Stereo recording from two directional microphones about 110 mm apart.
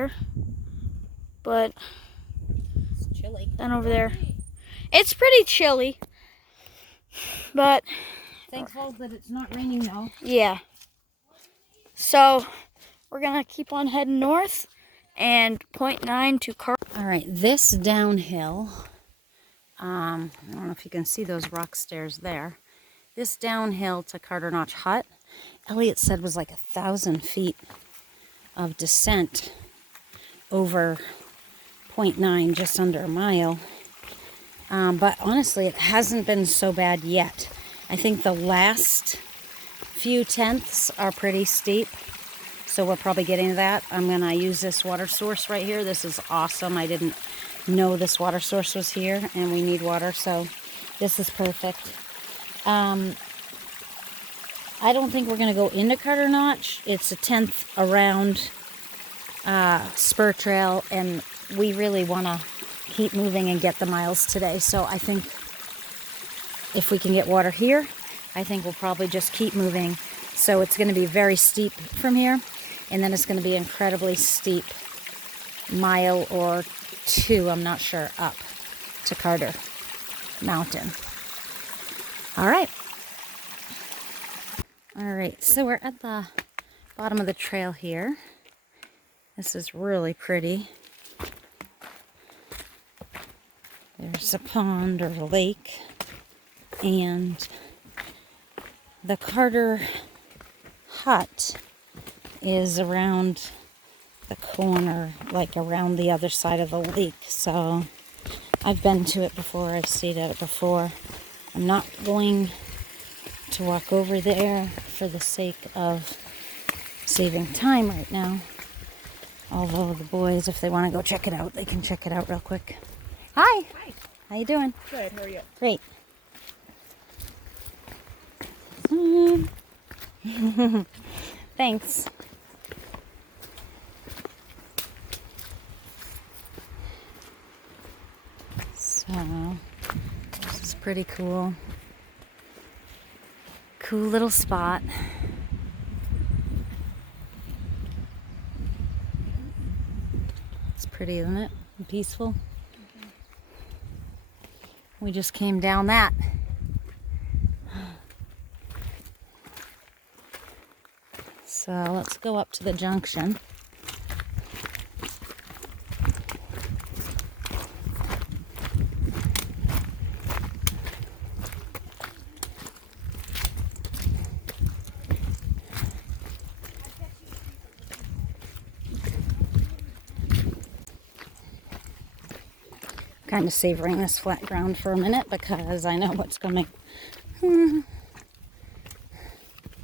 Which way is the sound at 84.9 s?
15° right (ahead or behind).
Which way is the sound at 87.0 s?
25° right (ahead or behind).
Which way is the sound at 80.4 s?
30° right (ahead or behind).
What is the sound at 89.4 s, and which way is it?
Speech, 15° right (ahead or behind).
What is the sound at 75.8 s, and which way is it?
Speech, 35° right (ahead or behind).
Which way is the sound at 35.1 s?
50° right (ahead or behind).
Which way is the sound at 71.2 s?
40° right (ahead or behind).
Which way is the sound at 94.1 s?
65° right (ahead or behind).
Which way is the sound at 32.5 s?
65° right (ahead or behind).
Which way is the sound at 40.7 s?
25° right (ahead or behind).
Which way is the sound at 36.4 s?
50° right (ahead or behind).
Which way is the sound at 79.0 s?
30° right (ahead or behind).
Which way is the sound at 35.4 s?
35° right (ahead or behind).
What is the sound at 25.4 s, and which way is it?
Speech, 45° right (ahead or behind).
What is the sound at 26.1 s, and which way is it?
Speech, 30° right (ahead or behind).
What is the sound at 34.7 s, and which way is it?
Speech, 30° right (ahead or behind).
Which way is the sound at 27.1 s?
45° right (ahead or behind).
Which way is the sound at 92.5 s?
15° right (ahead or behind).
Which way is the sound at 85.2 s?
40° right (ahead or behind).